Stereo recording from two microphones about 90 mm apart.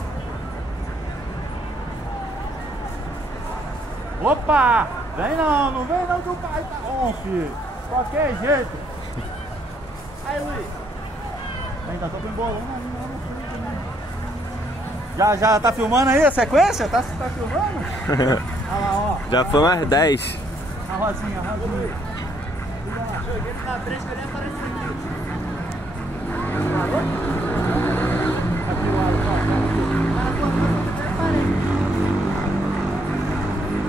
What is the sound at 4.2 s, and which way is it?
Speech, 15° right (ahead or behind).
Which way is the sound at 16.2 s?
15° right (ahead or behind).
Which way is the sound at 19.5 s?
45° left (ahead or behind).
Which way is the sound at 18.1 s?
40° left (ahead or behind).